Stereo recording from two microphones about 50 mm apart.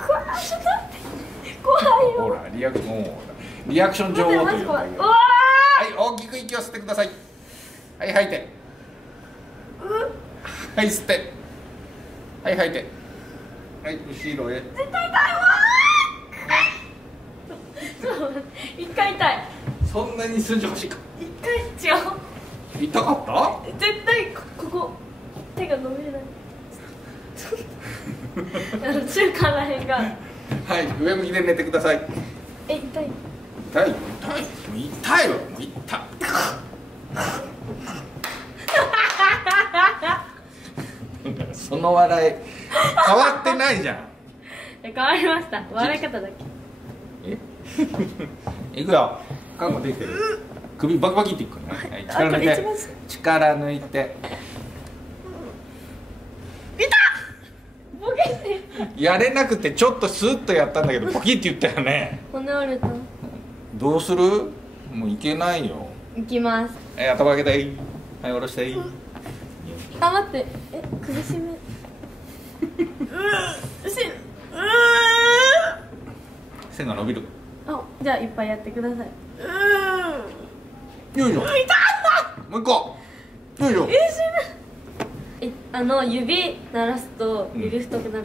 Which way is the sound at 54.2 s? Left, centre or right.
Centre.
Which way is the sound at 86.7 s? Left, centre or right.
Centre.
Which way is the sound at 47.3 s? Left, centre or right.
Centre.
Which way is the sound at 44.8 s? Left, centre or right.
Centre.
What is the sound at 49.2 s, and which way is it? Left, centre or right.
A man's voice, right.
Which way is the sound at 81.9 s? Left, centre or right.
Centre.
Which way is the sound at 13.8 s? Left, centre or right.
Centre.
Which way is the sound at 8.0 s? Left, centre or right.
Centre.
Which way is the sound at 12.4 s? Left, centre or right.
Centre.